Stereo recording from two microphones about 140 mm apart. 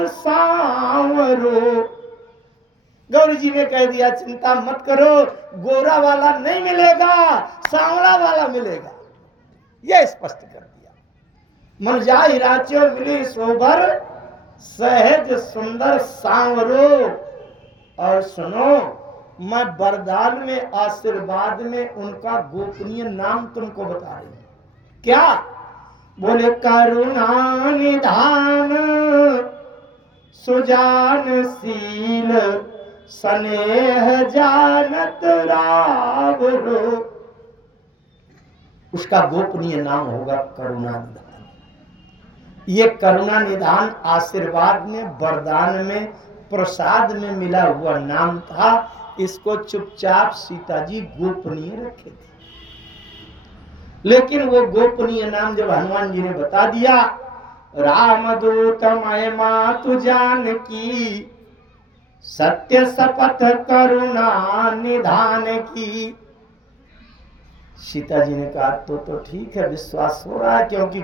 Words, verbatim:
सांवरो। गौरी जी ने कह दिया चिंता मत करो, गोरा वाला नहीं मिलेगा, सांवला वाला मिलेगा, यह स्पष्ट कर दिया। मन जाहि राच्यो मिली सोबर, सहज सुंदर सांवरो। और सुनो, मैं वरदान में आशीर्वाद में उनका गोपनीय नाम तुमको बता रही हूं। क्या? बोले करुणा निधान सुजानशील स्नेह जानत रावरो। उसका गोपनीय नाम होगा करुणा निधान। ये करुणा निधान आशीर्वाद में, वरदान में, प्रसाद में मिला हुआ नाम था। इसको चुपचाप सीता जी गोपनीय रखे थे। लेकिन वो गोपनीय नाम जब हनुमान जी ने बता दिया, रामदूत महिमा तु जानकी, सत्य शपथ करुणा निधान की। सीता जी ने कहा तो तो ठीक है, विश्वास हो रहा है, क्योंकि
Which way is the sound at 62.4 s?
30° left (ahead or behind).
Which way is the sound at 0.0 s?
30° left (ahead or behind).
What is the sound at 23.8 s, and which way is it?
A man's voice, 30° left (ahead or behind).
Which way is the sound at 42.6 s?
30° left (ahead or behind).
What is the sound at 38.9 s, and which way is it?
Speech, 30° left (ahead or behind).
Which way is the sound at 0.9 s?
30° left (ahead or behind).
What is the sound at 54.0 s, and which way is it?
Music, 30° left (ahead or behind).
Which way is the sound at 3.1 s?
30° left (ahead or behind).